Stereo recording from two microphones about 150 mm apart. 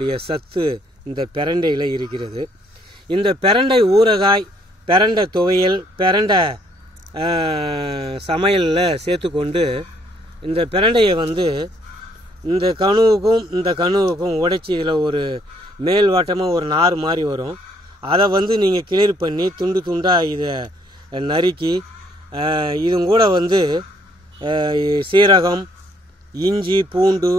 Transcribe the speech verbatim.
சத்து இந்த பிரண்டையில் இருக்கிறது. இந்த பிரண்டை ஊறுகாய், பிரண்டை துவையல், பிரண்டை சமையலில் சேர்த்துக்கொண்டு இந்த பிரண்டையை வந்து இந்த கணுவுக்கும் இந்த கணுவுக்கும் உடைச்சி இதில் ஒரு மேல் வாட்டமாக ஒரு நார் மாதிரி வரும். அதை வந்து நீங்கள் கிளியர் பண்ணி துண்டு துண்டாக இதை நறுக்கி இதுங்கூட வந்து சீரகம், இஞ்சி, பூண்டு,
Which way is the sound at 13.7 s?
30° right (ahead or behind).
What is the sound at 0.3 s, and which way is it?
Speech, 35° right (ahead or behind).